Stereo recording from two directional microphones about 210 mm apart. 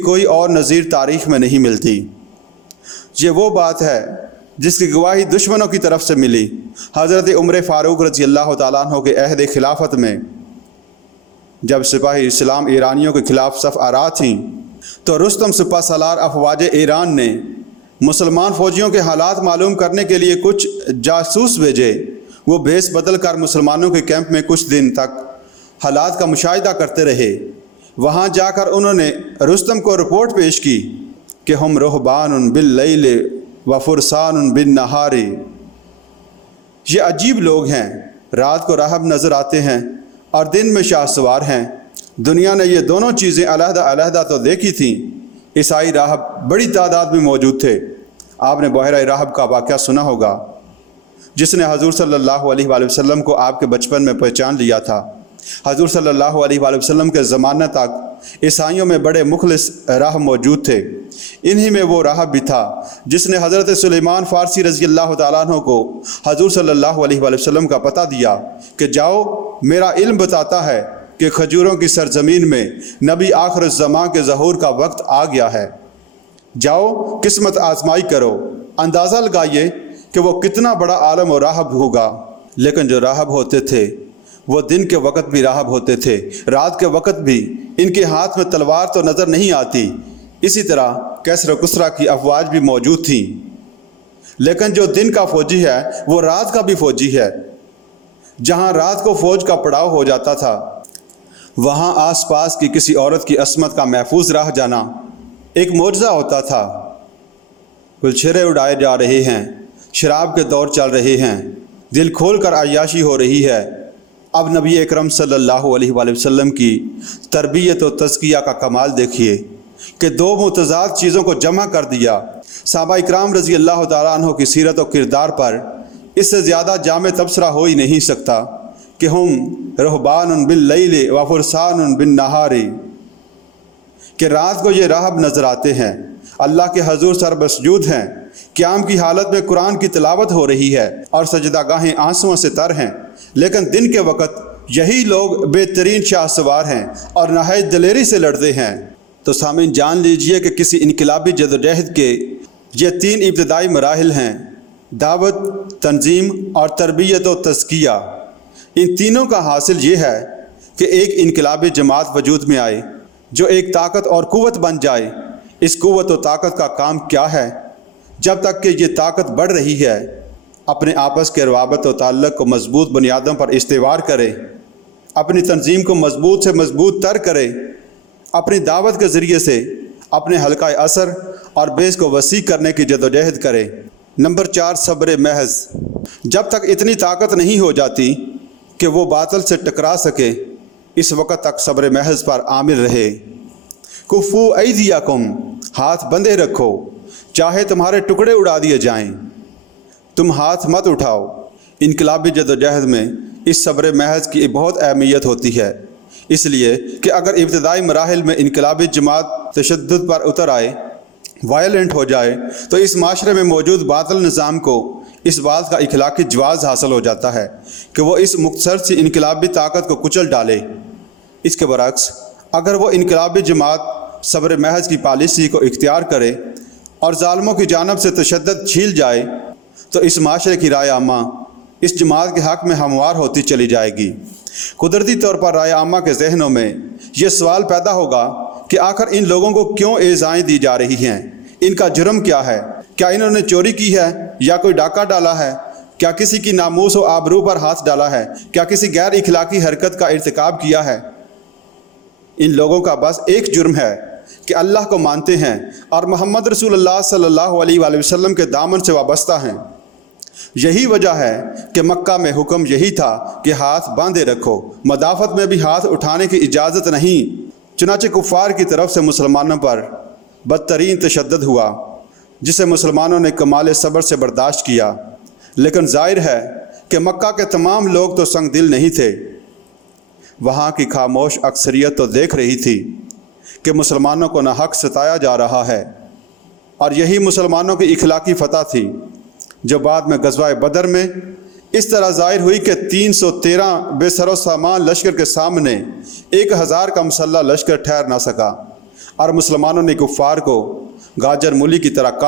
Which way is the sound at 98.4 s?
50° right (ahead or behind).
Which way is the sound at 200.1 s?
55° right (ahead or behind).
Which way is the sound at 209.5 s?
45° right (ahead or behind).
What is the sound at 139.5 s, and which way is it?
A man's voice, 50° right (ahead or behind).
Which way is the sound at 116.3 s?
50° right (ahead or behind).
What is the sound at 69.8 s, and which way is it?
A man's voice, 50° right (ahead or behind).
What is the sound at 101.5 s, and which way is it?
A man's voice, 50° right (ahead or behind).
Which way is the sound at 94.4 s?
45° right (ahead or behind).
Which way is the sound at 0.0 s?
50° right (ahead or behind).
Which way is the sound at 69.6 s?
40° right (ahead or behind).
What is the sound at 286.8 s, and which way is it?
A man's voice, 50° right (ahead or behind).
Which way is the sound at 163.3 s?
45° right (ahead or behind).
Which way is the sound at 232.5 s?
50° right (ahead or behind).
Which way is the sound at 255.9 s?
50° right (ahead or behind).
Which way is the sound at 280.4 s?
50° right (ahead or behind).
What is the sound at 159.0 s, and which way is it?
A man's voice, 50° right (ahead or behind).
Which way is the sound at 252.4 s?
50° right (ahead or behind).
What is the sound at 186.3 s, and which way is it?
A man's voice, 50° right (ahead or behind).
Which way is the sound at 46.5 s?
50° right (ahead or behind).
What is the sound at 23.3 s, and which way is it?
A man's voice, 50° right (ahead or behind).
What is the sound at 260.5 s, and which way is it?
A man's voice, 50° right (ahead or behind).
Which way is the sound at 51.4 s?
50° right (ahead or behind).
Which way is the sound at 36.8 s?
50° right (ahead or behind).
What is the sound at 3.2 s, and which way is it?
A man's voice, 50° right (ahead or behind).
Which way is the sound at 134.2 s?
50° right (ahead or behind).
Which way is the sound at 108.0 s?
45° right (ahead or behind).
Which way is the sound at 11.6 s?
50° right (ahead or behind).